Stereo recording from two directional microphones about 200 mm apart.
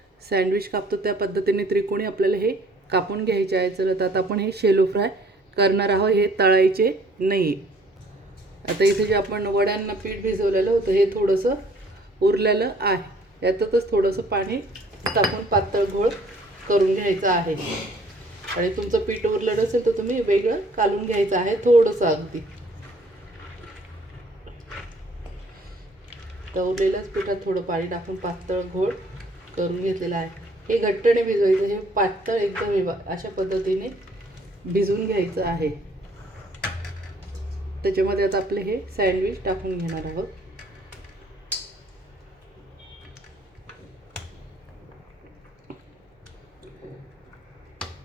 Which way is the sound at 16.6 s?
40° right (ahead or behind).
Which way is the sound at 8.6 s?
55° right (ahead or behind).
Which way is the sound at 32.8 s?
45° right (ahead or behind).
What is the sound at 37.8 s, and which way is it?
A woman's voice, 50° right (ahead or behind).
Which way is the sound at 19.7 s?
40° right (ahead or behind).